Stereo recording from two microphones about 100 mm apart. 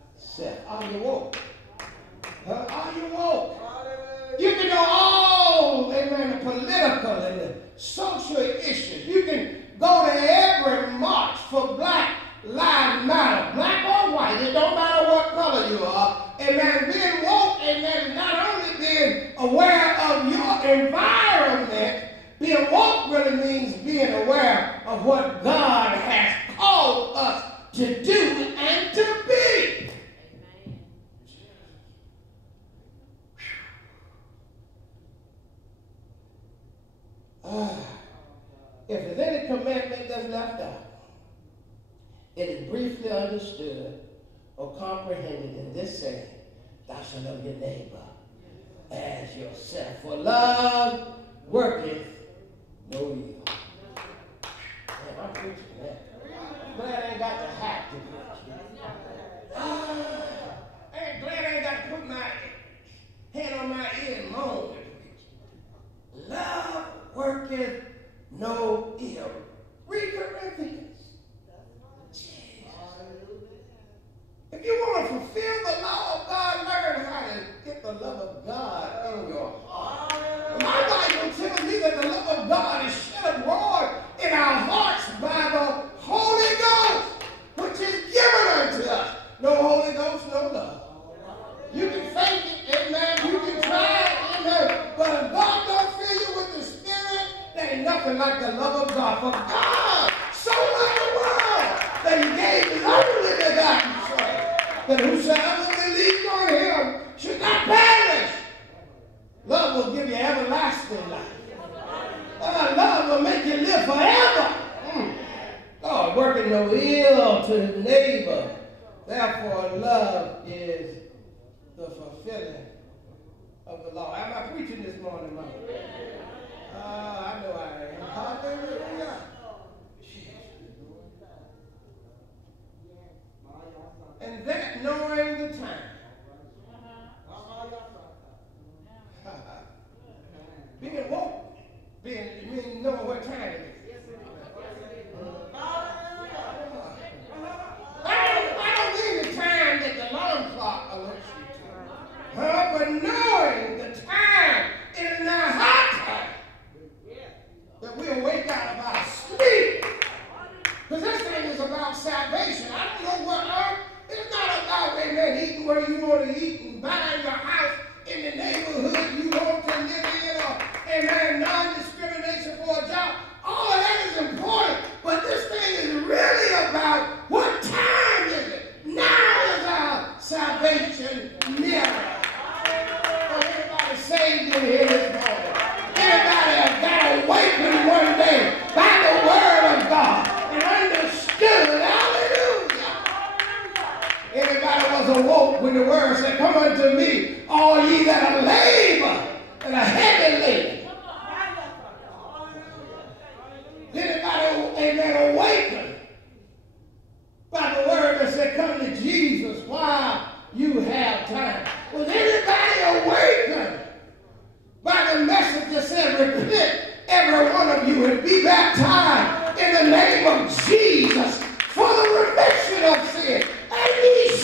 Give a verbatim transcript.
Set. Are you woke? Uh, are you woke? You can know all, amen, the political and the social issues. You can go to every march for Black Lives Matter, black or white. It don't matter what color you are. Amen. Being woke, amen, is not only being aware of your environment. Being woke really means being aware of what God has called us to do and to be. Amen. Uh, if there's any commandment that's left out, it is briefly understood or comprehended in this saying, thou shalt love your neighbor as yourself. For love worketh no evil. Man, I'm preaching that. I'm glad I ain't got the hat to preach. Ah, I ain't glad I ain't got to put my hand on my ear and moan to preach. Love worketh no ill. Read Corinthians. If you want to fulfill the law of God, learn how to get the love of God in your heart. My Bible tells me that the love of God is shed abroad in our hearts by the Holy Ghost, which is given unto us. No Holy Ghost, no love. You can fake it, amen. You can try it, amen. But if God don't fill you with the Spirit, there ain't nothing like the love of God. For God so loved the world that he gave his only begotten Son, that whosoever believes on him should not perish. Love will give you everlasting life. Uh, love will make you live forever. Mm. God working no ill to his neighbor. Therefore, love is the fulfilling of the law. Am I preaching this morning, Mama? Uh, I know I am. Hallelujah. And that knowing the time. Being woke, being, meaning knowing what time it is. I don't, I don't mean the time that the alarm clock alerts you to. Huh? But knowing the time is now high time. That we'll wake out of our sleep. Because this thing is about salvation. I don't know what earth. It's not about, amen, eating where you want to eat and buying your house in the neighborhood you want to live in, or, amen, non-discrimination for a job. All of that is important, but this thing is really about what time is it? Now is our salvation nearer. Oh, everybody saved in here this morning. Everybody has got awakened one day by the word of God and understood. Everybody was awoke when the word said, come unto me, all ye that are labor and are heavy laden. Anybody, amen, awakened by the word that said, come to Jesus while you have time? Was anybody awakened by the message that said, repent, every one of you, and be baptized in the name of Jesus for the remission of sin? And ye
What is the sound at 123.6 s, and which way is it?
A man's voice, 20° left (ahead or behind).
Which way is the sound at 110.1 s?
20° left (ahead or behind).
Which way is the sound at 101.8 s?
20° right (ahead or behind).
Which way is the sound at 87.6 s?
20° left (ahead or behind).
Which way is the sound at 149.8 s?
20° left (ahead or behind).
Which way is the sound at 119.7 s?
20° left (ahead or behind).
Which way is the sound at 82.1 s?
20° left (ahead or behind).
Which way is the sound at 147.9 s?
20° right (ahead or behind).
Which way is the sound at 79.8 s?
20° right (ahead or behind).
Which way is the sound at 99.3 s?
25° right (ahead or behind).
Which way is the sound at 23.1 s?
20° left (ahead or behind).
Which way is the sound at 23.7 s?
20° left (ahead or behind).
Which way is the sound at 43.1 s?
20° left (ahead or behind).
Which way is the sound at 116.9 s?
20° left (ahead or behind).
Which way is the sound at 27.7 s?
20° left (ahead or behind).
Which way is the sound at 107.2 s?
20° left (ahead or behind).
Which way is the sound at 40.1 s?
20° left (ahead or behind).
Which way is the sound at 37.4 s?
20° left (ahead or behind).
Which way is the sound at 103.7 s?
20° right (ahead or behind).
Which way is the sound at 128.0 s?
20° right (ahead or behind).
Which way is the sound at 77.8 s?
20° left (ahead or behind).